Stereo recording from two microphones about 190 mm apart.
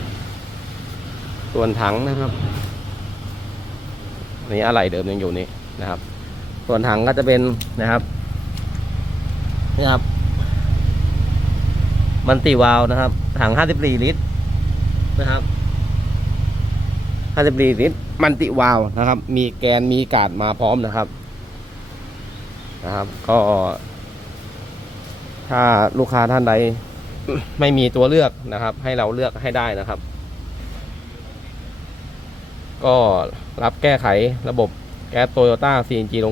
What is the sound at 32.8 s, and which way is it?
Speech, centre (ahead or behind).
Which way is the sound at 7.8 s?
5° right (ahead or behind).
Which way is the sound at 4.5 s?
5° right (ahead or behind).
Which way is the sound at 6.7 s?
20° right (ahead or behind).